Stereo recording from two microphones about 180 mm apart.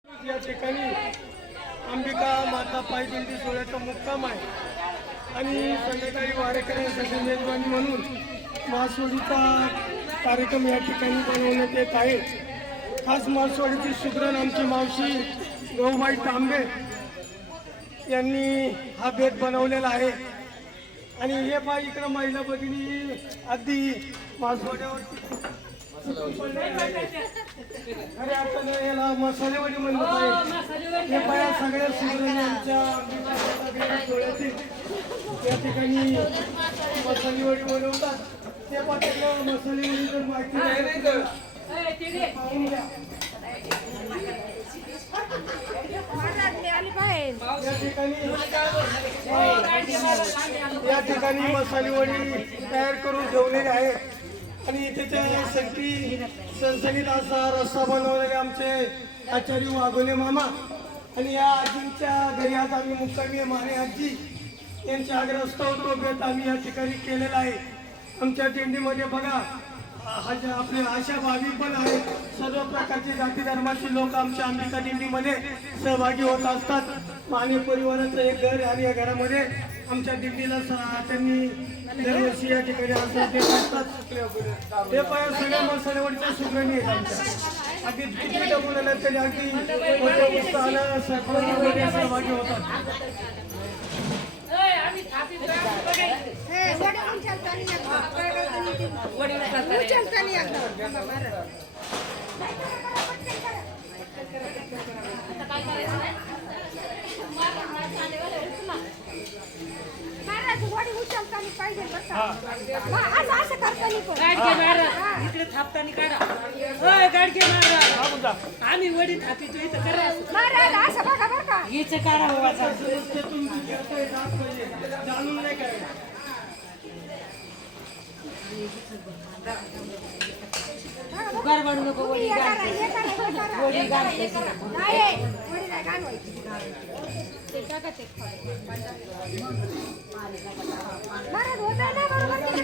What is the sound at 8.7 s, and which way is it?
A man's voice, 25° left (ahead or behind).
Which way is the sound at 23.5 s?
5° left (ahead or behind).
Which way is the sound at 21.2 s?
Centre (ahead or behind).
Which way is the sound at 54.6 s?
40° right (ahead or behind).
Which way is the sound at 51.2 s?
Centre (ahead or behind).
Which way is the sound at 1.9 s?
5° left (ahead or behind).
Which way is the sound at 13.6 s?
15° left (ahead or behind).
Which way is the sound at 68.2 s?
10° left (ahead or behind).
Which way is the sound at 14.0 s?
Centre (ahead or behind).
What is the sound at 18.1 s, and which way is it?
A man's voice, 5° left (ahead or behind).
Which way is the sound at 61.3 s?
30° right (ahead or behind).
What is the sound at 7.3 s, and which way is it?
Speech, 10° left (ahead or behind).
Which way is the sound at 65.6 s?
10° left (ahead or behind).